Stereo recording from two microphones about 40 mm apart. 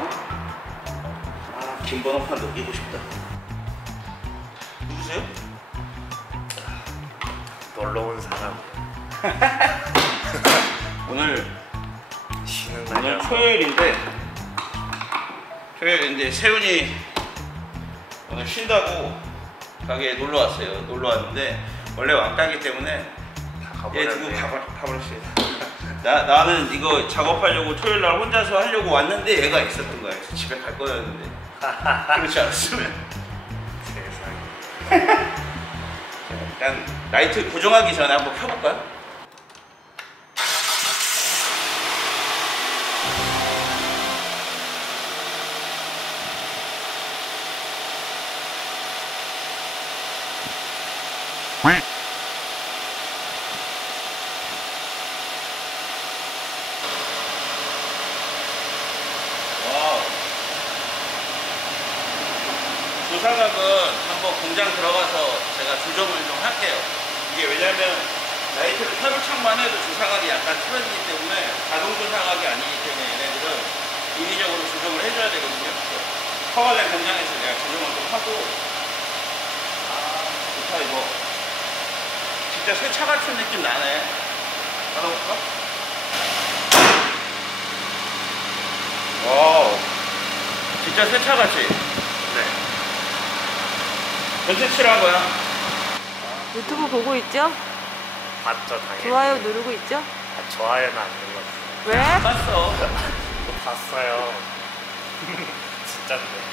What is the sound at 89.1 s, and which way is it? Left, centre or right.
Vehicle, centre.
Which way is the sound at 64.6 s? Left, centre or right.
Centre.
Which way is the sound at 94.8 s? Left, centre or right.
Centre.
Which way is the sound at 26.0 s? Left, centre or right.
Centre.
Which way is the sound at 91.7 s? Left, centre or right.
Centre.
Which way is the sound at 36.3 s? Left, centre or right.
Centre.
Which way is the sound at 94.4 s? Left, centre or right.
Centre.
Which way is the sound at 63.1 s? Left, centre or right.
Centre.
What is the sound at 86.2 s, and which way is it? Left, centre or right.
Arrow, centre.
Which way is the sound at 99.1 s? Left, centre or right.
Centre.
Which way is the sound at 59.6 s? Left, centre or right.
Centre.